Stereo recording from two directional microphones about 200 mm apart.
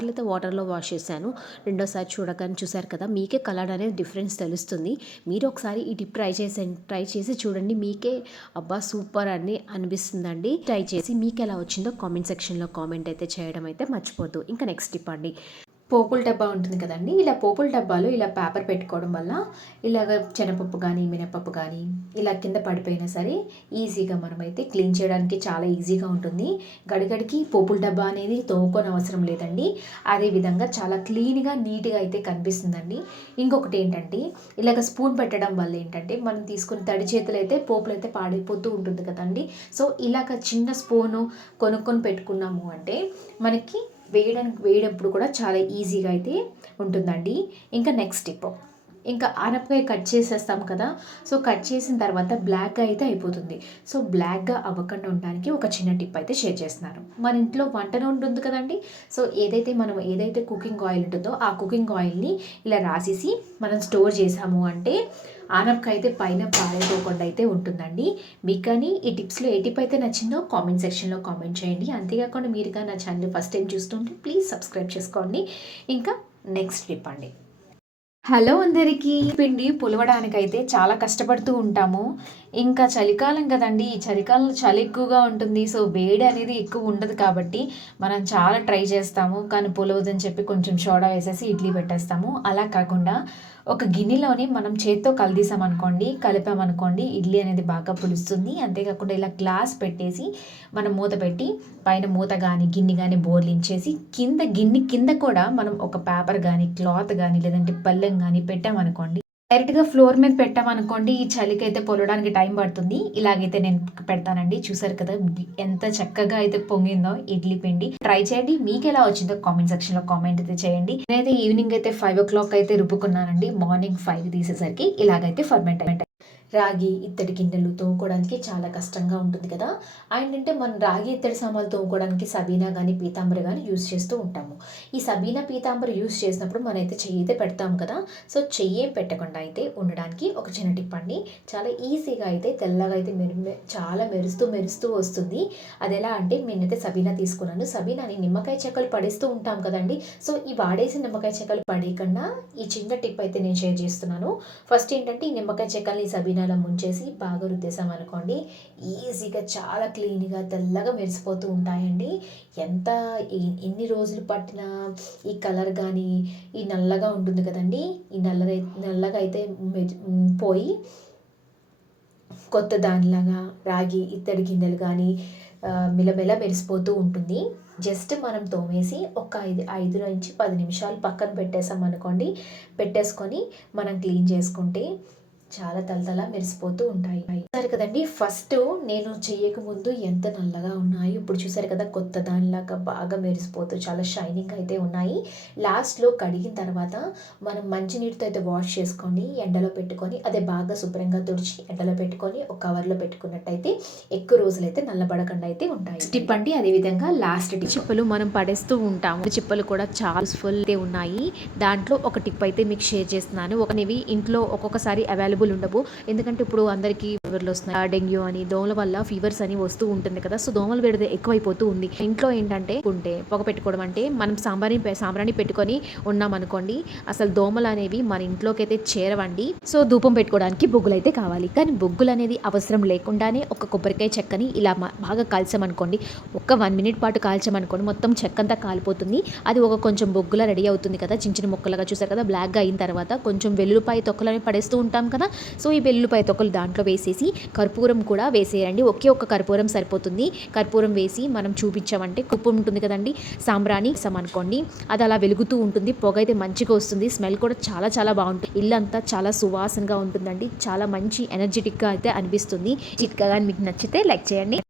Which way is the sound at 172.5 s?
10° left (ahead or behind).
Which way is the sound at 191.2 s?
5° left (ahead or behind).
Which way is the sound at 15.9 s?
5° left (ahead or behind).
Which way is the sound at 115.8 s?
Centre (ahead or behind).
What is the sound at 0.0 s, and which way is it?
A woman's voice, centre (ahead or behind).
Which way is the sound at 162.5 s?
15° left (ahead or behind).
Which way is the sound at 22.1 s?
10° left (ahead or behind).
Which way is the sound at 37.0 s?
5° left (ahead or behind).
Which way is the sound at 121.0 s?
Centre (ahead or behind).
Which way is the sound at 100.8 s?
Centre (ahead or behind).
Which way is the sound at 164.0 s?
25° left (ahead or behind).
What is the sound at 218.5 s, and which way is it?
A woman's voice, centre (ahead or behind).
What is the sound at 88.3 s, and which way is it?
A woman's voice, 5° left (ahead or behind).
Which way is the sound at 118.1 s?
5° right (ahead or behind).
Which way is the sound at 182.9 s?
5° left (ahead or behind).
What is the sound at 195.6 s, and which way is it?
A woman's voice, 10° left (ahead or behind).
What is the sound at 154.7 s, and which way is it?
A woman's voice, 10° left (ahead or behind).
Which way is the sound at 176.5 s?
5° left (ahead or behind).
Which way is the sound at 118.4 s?
5° left (ahead or behind).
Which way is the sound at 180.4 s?
10° left (ahead or behind).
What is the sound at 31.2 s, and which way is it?
Speech, 5° left (ahead or behind).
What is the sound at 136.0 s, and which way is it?
A woman's voice, 10° left (ahead or behind).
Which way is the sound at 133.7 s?
10° left (ahead or behind).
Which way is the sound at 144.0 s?
15° left (ahead or behind).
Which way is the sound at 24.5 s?
5° left (ahead or behind).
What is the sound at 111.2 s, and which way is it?
Speech, 5° right (ahead or behind).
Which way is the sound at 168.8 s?
20° left (ahead or behind).